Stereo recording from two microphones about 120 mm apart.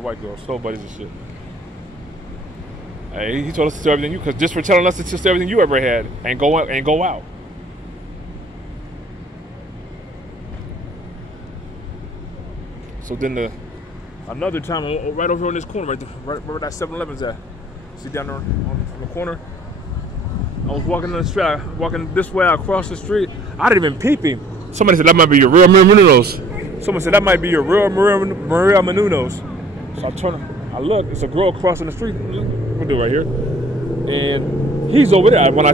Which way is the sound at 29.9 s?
60° right (ahead or behind).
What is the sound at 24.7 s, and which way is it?
A man's voice, 90° right.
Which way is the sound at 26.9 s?
15° right (ahead or behind).